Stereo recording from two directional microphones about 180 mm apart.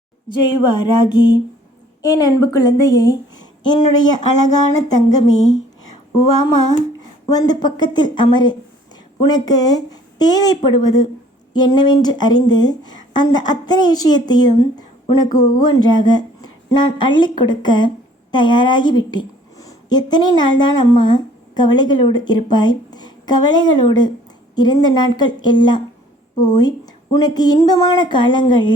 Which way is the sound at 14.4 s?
20° left (ahead or behind).